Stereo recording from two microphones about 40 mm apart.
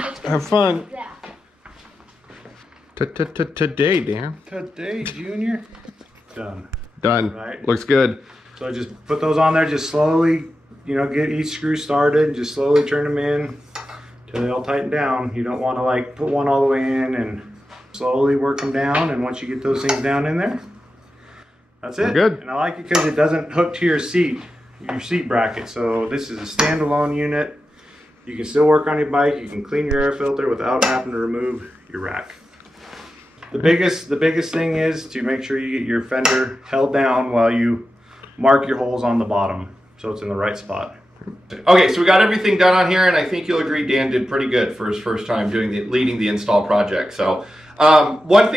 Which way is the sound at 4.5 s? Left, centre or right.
Centre.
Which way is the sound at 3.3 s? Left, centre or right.
Right.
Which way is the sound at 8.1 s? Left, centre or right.
Centre.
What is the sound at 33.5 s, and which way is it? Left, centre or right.
A man's voice, centre.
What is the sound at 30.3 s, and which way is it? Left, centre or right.
Speech, centre.